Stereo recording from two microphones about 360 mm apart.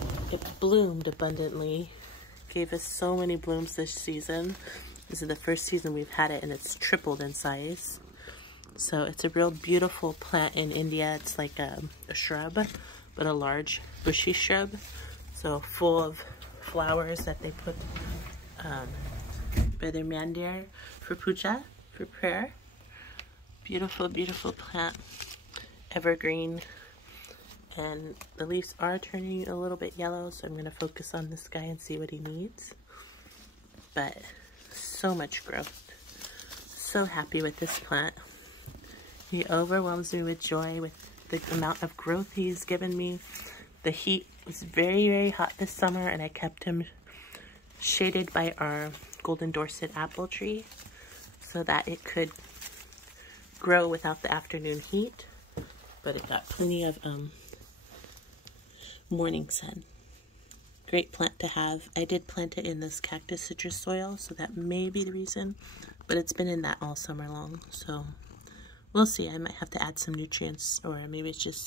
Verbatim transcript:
It bloomed abundantly. Gave us so many blooms this season. This is the first season we've had it, and it's tripled in size. So it's a real beautiful plant in India. It's like a, a shrub, but a large bushy shrub. So full of flowers that they put um, by their mandir for puja, for prayer. Beautiful, beautiful plant. Evergreen. And the leaves are turning a little bit yellow, so I'm going to focus on this guy and see what he needs. But so much growth. So happy with this plant. He overwhelms me with joy with the amount of growth he's given me. The heat was very, very hot this summer, and I kept him shaded by our Golden Dorset apple tree so that it could grow without the afternoon heat. But it got plenty of um, morning sun. Great plant to have. I did plant it in this cactus citrus soil, so that may be the reason, but it's been in that all summer long, so we'll see. I might have to add some nutrients, or maybe it's just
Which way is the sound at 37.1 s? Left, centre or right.
Centre.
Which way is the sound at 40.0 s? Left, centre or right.
Centre.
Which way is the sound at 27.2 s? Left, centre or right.
Centre.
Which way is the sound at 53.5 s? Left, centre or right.
Centre.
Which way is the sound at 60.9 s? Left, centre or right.
Centre.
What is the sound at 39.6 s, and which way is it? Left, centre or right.
Speech, left.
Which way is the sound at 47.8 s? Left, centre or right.
Centre.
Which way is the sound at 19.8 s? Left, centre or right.
Centre.